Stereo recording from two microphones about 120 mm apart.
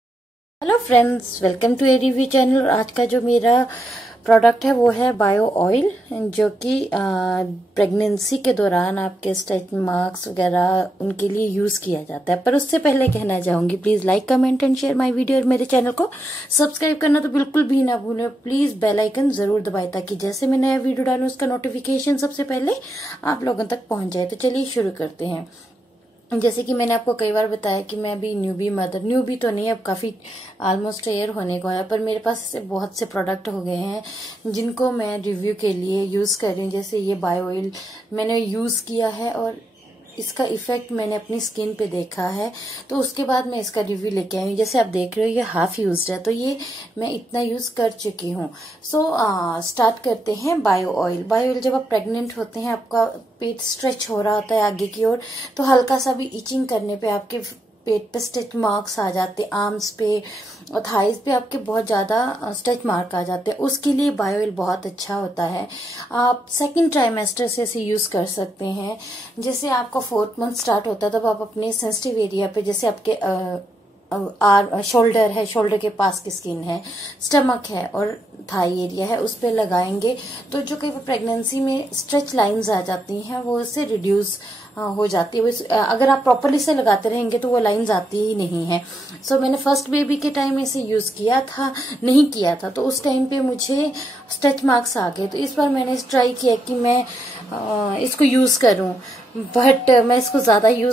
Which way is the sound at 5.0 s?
15° left (ahead or behind).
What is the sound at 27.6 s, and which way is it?
A woman's voice, 35° left (ahead or behind).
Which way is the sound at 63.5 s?
10° left (ahead or behind).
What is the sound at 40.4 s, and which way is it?
A woman's voice, 35° left (ahead or behind).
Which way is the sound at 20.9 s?
25° left (ahead or behind).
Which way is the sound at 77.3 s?
35° left (ahead or behind).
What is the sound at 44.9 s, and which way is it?
Speech, 5° right (ahead or behind).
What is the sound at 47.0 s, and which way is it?
A woman's voice, 35° left (ahead or behind).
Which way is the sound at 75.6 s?
40° left (ahead or behind).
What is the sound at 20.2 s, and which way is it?
Speech, 25° left (ahead or behind).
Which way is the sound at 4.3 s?
Centre (ahead or behind).